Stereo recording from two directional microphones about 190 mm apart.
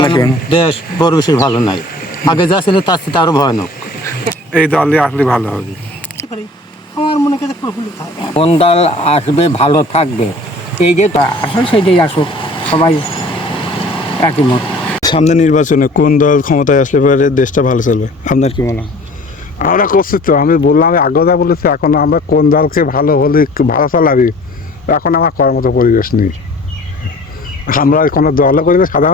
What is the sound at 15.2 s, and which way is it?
Speech, 40° left (ahead or behind).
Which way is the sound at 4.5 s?
10° left (ahead or behind).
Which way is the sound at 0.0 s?
25° left (ahead or behind).